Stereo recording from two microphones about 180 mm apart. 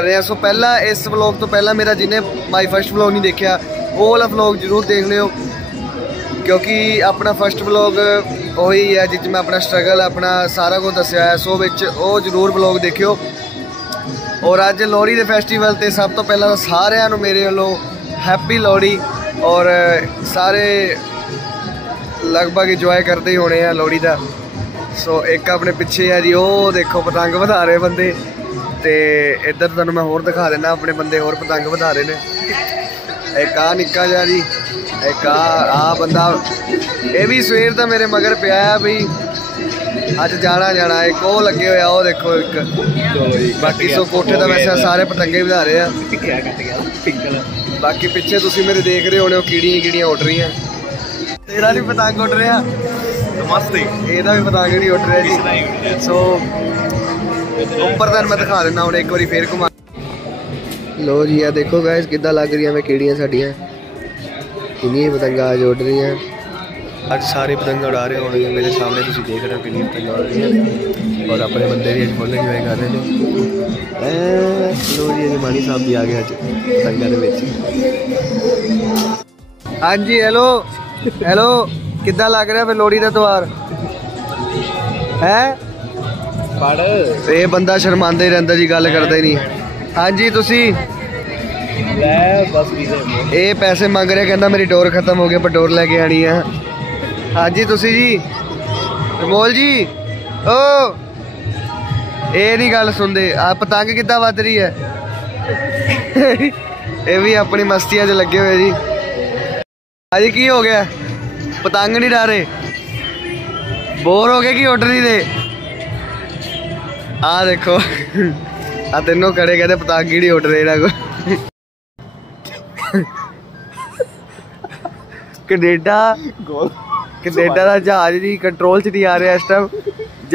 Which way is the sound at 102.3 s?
10° right (ahead or behind).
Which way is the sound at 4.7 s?
Centre (ahead or behind).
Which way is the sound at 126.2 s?
25° left (ahead or behind).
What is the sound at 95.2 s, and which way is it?
Speech, centre (ahead or behind).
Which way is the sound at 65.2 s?
Centre (ahead or behind).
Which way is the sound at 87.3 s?
5° right (ahead or behind).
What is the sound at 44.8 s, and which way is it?
Speech, centre (ahead or behind).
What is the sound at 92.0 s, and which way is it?
Speech, 40° left (ahead or behind).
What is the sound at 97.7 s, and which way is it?
Speech, 15° right (ahead or behind).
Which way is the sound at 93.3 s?
Centre (ahead or behind).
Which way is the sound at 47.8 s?
10° left (ahead or behind).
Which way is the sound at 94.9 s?
10° left (ahead or behind).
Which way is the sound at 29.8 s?
10° left (ahead or behind).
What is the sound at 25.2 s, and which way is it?
Speech, 10° right (ahead or behind).